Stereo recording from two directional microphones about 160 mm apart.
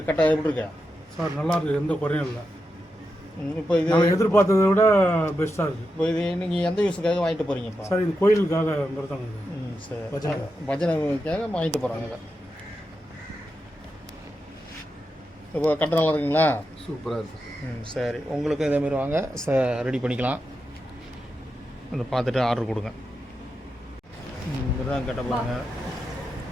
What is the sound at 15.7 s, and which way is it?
Speech, 10° left (ahead or behind).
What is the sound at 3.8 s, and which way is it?
A man's voice, 25° left (ahead or behind).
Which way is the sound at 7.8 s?
15° left (ahead or behind).